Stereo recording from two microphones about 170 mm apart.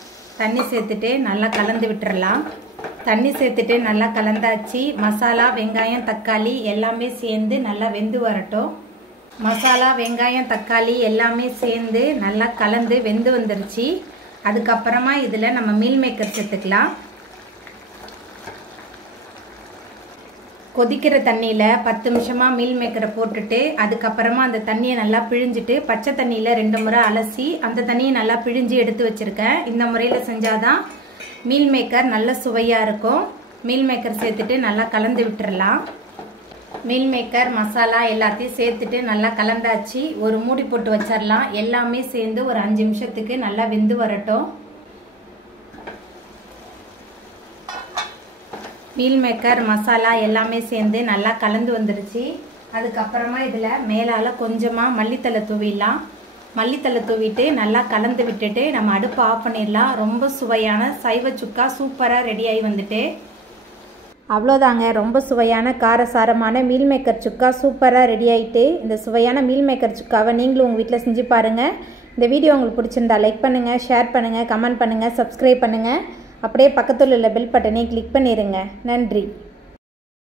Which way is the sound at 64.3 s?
20° right (ahead or behind).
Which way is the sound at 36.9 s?
55° right (ahead or behind).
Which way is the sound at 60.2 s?
45° right (ahead or behind).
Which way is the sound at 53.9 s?
45° right (ahead or behind).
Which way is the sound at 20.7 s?
45° right (ahead or behind).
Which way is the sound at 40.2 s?
75° right (ahead or behind).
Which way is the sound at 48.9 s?
65° right (ahead or behind).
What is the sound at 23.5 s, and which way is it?
A woman's voice, 60° right (ahead or behind).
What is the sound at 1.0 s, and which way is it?
A woman's voice, 55° right (ahead or behind).